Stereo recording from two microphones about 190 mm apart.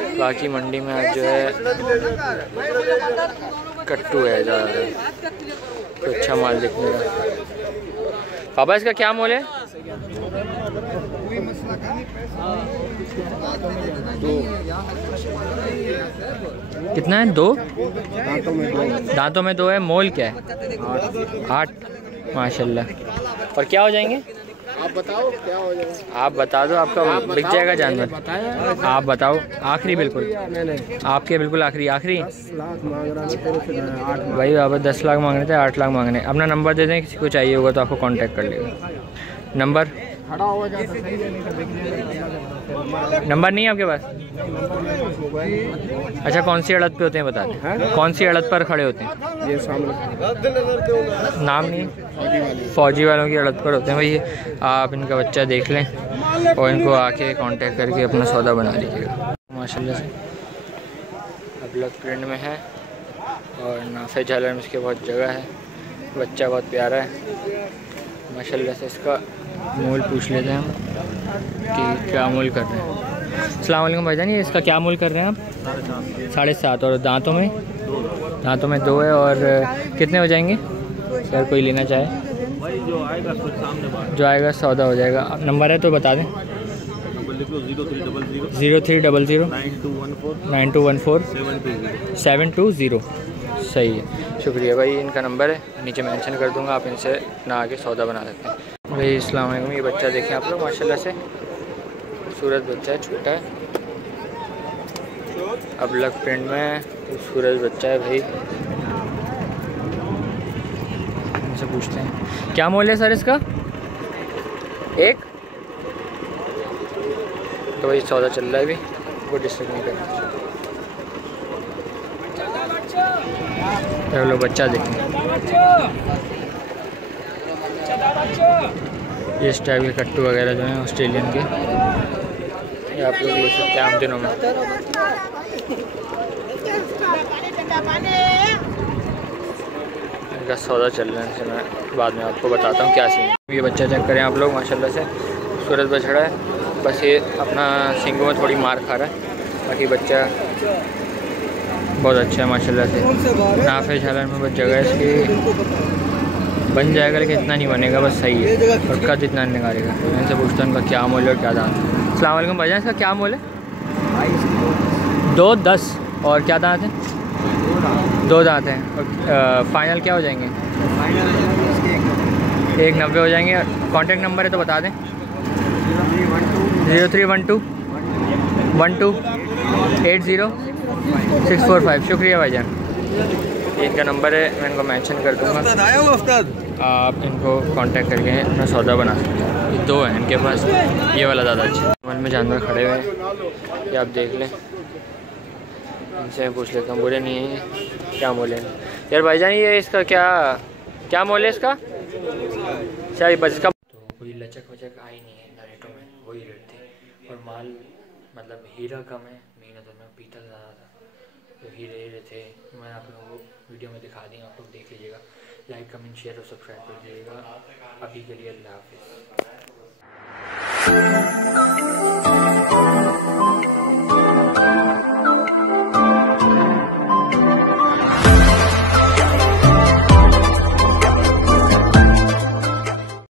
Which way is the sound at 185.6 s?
40° right (ahead or behind).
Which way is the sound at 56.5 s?
Centre (ahead or behind).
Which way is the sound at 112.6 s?
5° left (ahead or behind).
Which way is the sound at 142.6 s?
Centre (ahead or behind).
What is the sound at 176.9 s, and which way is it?
Speech, 15° left (ahead or behind).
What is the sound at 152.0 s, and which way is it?
Speech, 10° left (ahead or behind).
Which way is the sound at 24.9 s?
60° right (ahead or behind).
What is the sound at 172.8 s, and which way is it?
Speech, 10° left (ahead or behind).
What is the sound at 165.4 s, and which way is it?
Speech, 25° left (ahead or behind).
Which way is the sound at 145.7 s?
5° left (ahead or behind).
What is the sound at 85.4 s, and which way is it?
A man's voice, 40° left (ahead or behind).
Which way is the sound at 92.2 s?
35° left (ahead or behind).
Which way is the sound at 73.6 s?
15° left (ahead or behind).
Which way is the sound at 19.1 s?
15° right (ahead or behind).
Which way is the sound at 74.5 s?
35° left (ahead or behind).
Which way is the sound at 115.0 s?
20° left (ahead or behind).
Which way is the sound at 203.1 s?
10° left (ahead or behind).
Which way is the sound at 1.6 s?
20° left (ahead or behind).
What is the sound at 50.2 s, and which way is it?
Speech, 55° left (ahead or behind).